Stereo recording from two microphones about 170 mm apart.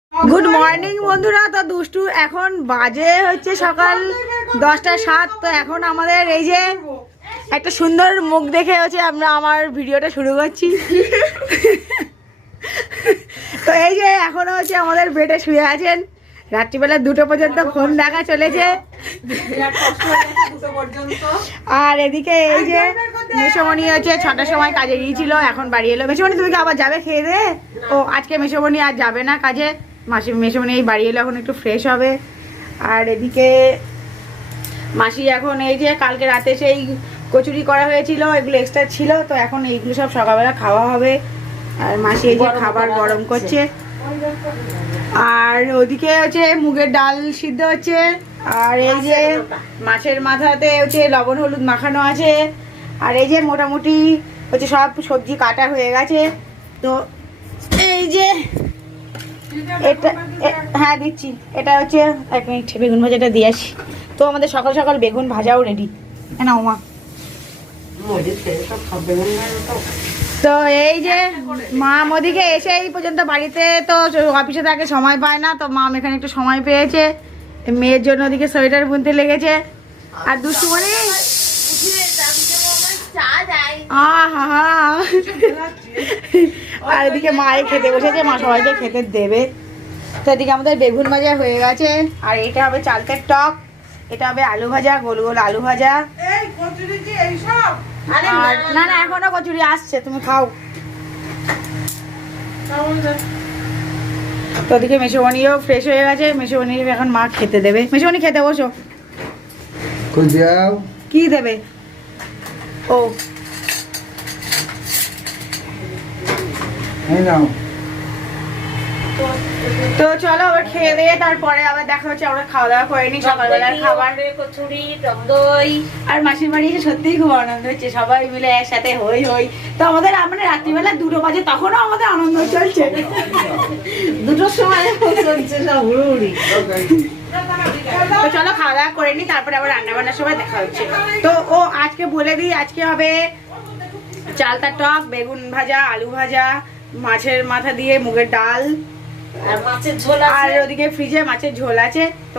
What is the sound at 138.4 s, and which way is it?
A woman's voice, 5° right (ahead or behind).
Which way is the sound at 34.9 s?
5° right (ahead or behind).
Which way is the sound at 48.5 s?
20° right (ahead or behind).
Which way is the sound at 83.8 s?
5° right (ahead or behind).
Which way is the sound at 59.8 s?
15° right (ahead or behind).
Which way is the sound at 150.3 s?
10° right (ahead or behind).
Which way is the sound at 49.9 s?
10° right (ahead or behind).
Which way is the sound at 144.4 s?
10° right (ahead or behind).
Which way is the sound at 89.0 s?
20° right (ahead or behind).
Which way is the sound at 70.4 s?
5° right (ahead or behind).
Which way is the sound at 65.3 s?
10° right (ahead or behind).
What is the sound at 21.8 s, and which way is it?
A woman's voice, 5° right (ahead or behind).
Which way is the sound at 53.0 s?
15° right (ahead or behind).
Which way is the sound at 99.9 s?
15° right (ahead or behind).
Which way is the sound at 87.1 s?
5° right (ahead or behind).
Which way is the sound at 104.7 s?
10° right (ahead or behind).